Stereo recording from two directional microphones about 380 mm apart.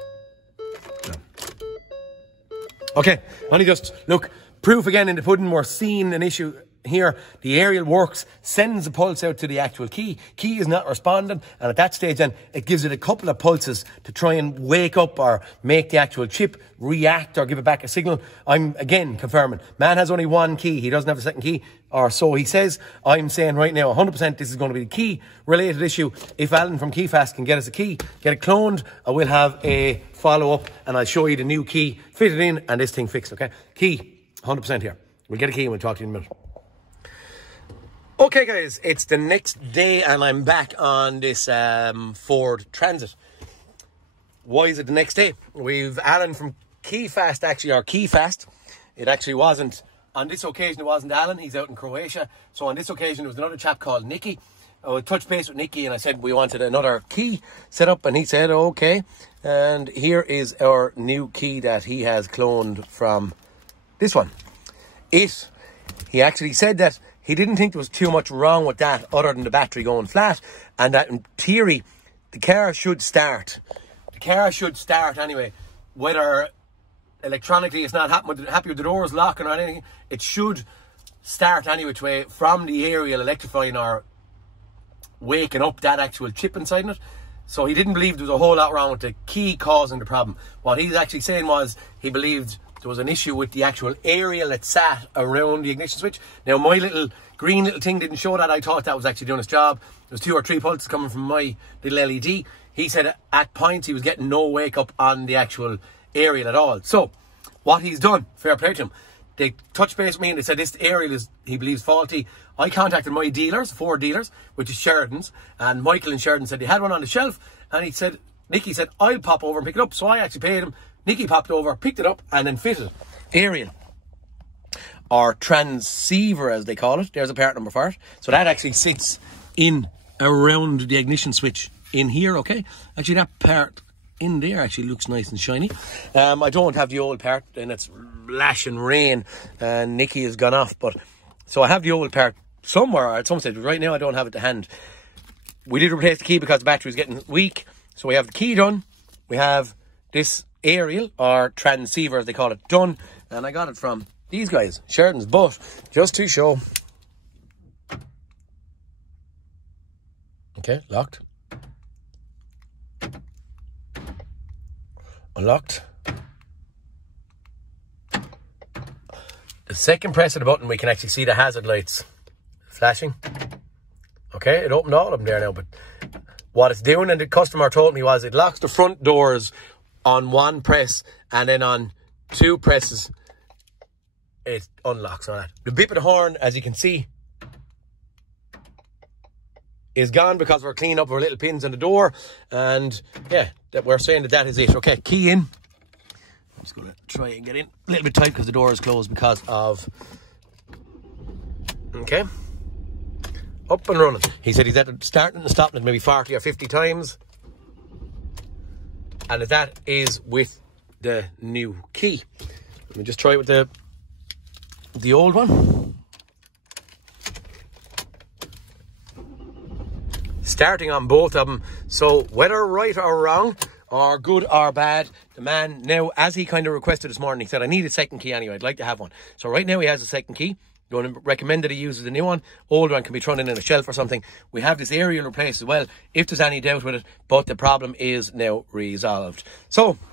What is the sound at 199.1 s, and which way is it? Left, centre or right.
Speech, centre.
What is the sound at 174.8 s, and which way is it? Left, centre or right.
Speech, centre.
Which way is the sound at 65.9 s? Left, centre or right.
Centre.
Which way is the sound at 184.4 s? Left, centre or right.
Centre.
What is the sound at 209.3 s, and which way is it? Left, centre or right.
Speech, centre.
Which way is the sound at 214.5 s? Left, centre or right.
Centre.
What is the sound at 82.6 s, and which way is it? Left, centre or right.
Speech, centre.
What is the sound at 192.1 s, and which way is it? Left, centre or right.
Speech, centre.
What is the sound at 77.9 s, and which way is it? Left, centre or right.
Speech, centre.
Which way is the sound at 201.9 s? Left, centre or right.
Centre.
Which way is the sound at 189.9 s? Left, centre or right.
Centre.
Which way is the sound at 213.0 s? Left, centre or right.
Right.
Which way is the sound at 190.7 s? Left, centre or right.
Centre.